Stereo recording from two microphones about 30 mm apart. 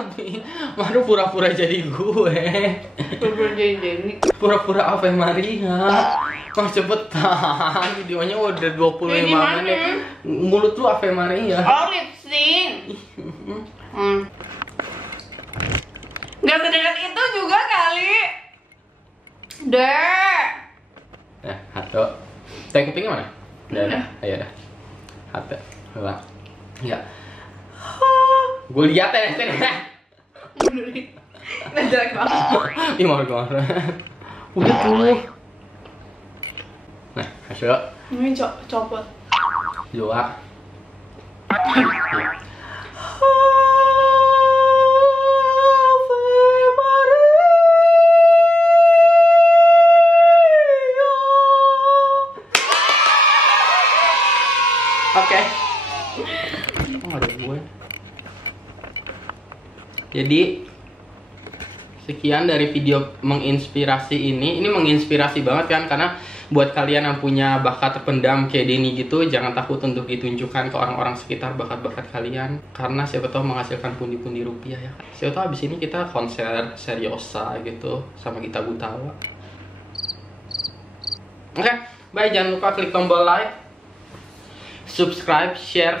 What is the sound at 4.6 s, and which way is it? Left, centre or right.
Speech, left.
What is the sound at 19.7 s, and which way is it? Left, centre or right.
A child's voice, centre.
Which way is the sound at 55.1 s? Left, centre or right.
Centre.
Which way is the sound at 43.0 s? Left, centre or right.
Left.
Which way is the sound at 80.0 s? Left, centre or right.
Centre.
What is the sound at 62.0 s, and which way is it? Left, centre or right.
Speech, left.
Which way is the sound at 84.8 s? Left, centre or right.
Centre.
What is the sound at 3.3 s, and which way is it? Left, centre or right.
A woman's voice, centre.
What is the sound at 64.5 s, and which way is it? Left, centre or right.
Speech, centre.